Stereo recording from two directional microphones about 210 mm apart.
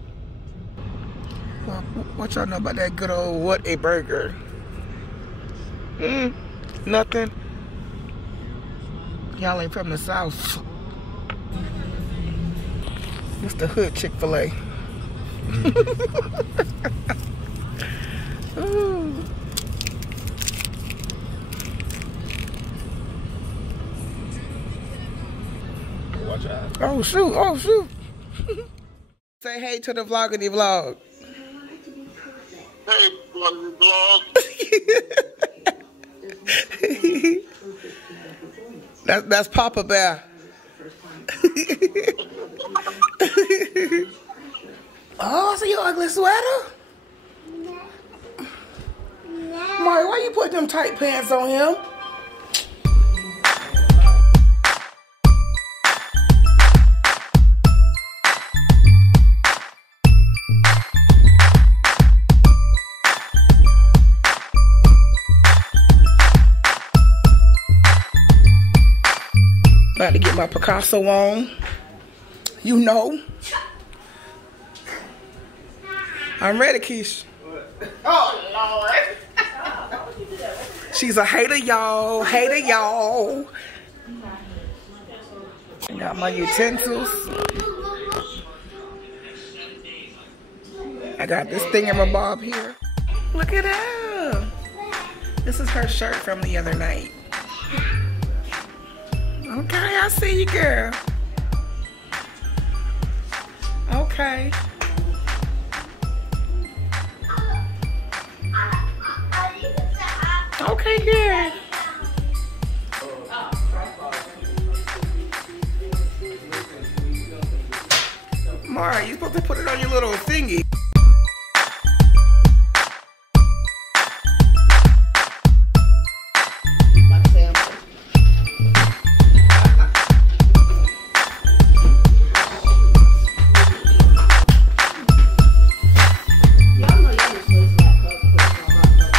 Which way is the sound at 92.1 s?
20° right (ahead or behind).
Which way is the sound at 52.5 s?
20° right (ahead or behind).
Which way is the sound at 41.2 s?
10° right (ahead or behind).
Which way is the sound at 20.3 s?
40° right (ahead or behind).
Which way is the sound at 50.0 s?
20° right (ahead or behind).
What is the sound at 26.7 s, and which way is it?
Speech, 10° right (ahead or behind).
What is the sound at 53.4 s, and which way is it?
Music, centre (ahead or behind).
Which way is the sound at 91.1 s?
10° right (ahead or behind).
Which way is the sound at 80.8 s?
5° right (ahead or behind).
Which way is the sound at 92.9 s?
Centre (ahead or behind).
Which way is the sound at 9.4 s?
15° right (ahead or behind).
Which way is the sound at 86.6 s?
10° right (ahead or behind).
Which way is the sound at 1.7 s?
10° right (ahead or behind).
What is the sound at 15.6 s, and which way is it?
Speech, centre (ahead or behind).